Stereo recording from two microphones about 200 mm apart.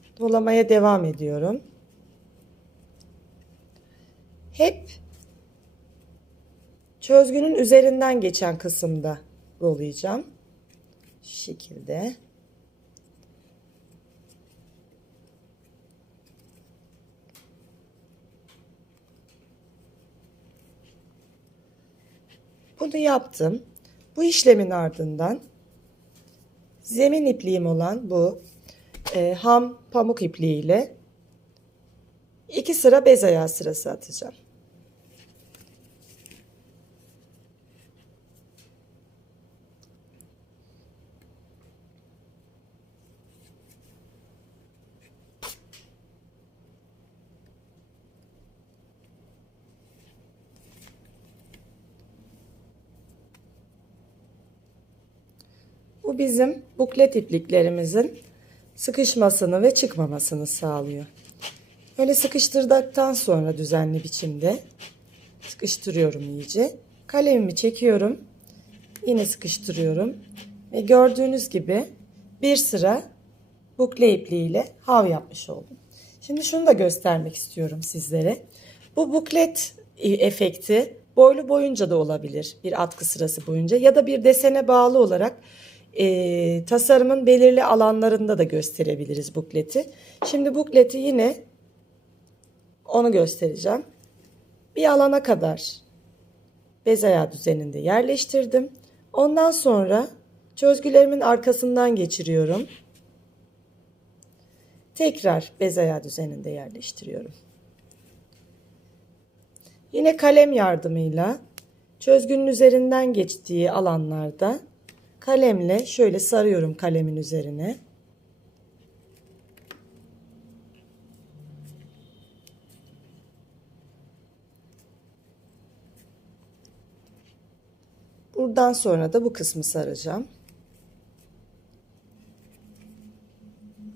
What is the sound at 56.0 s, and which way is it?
A woman's voice, 10° right (ahead or behind).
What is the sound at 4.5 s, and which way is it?
Speech, 5° left (ahead or behind).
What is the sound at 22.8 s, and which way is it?
Speech, 5° left (ahead or behind).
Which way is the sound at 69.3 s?
10° right (ahead or behind).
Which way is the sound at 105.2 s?
10° left (ahead or behind).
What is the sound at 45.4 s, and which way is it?
Dog, 20° left (ahead or behind).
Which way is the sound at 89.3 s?
Centre (ahead or behind).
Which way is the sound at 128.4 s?
Centre (ahead or behind).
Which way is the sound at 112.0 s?
5° left (ahead or behind).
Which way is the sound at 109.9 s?
Centre (ahead or behind).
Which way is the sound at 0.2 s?
5° left (ahead or behind).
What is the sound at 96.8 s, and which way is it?
A woman's voice, centre (ahead or behind).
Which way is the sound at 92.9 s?
5° left (ahead or behind).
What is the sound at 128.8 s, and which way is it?
A woman's voice, centre (ahead or behind).